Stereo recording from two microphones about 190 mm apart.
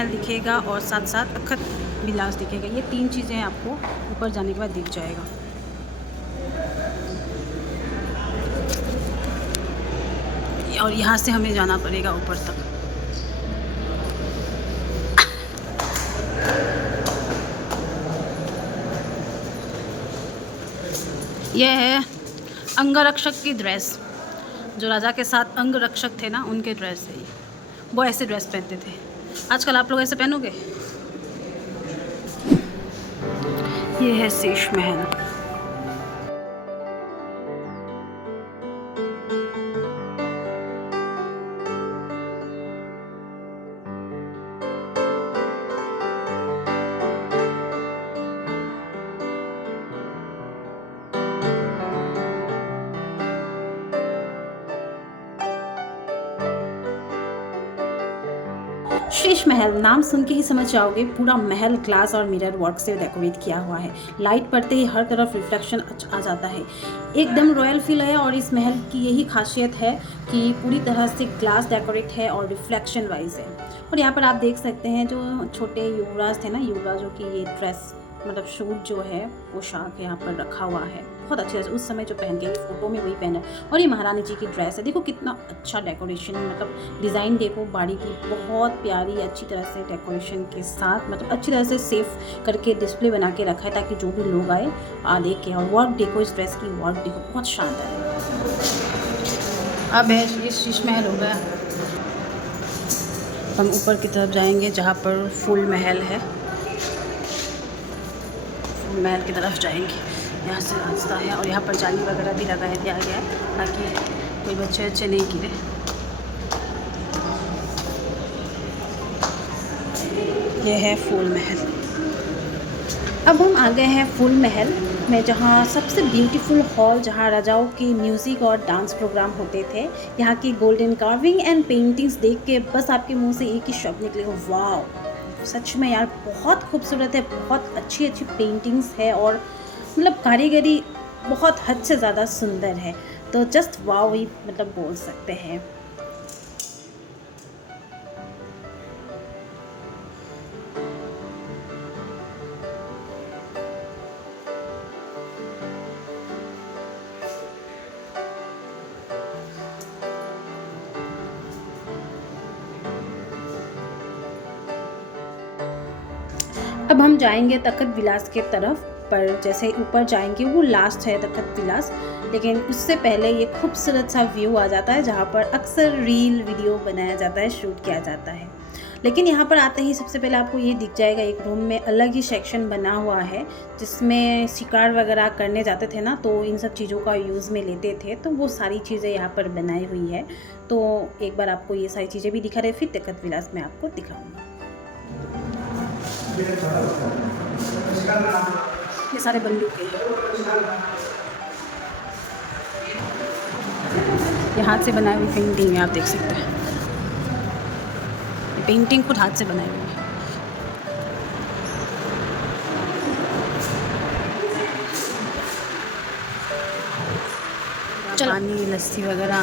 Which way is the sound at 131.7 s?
40° left (ahead or behind).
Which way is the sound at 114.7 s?
15° right (ahead or behind).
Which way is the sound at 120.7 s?
10° right (ahead or behind).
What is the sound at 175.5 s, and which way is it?
A woman's voice, 40° left (ahead or behind).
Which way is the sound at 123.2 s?
40° left (ahead or behind).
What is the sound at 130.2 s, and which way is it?
A woman's voice, 40° left (ahead or behind).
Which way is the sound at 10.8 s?
Centre (ahead or behind).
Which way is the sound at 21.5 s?
Centre (ahead or behind).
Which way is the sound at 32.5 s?
Centre (ahead or behind).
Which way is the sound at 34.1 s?
5° right (ahead or behind).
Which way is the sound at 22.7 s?
5° right (ahead or behind).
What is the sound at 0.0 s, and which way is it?
A woman's voice, centre (ahead or behind).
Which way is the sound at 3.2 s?
5° left (ahead or behind).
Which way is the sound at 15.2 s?
5° right (ahead or behind).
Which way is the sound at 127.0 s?
40° left (ahead or behind).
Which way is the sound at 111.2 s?
5° right (ahead or behind).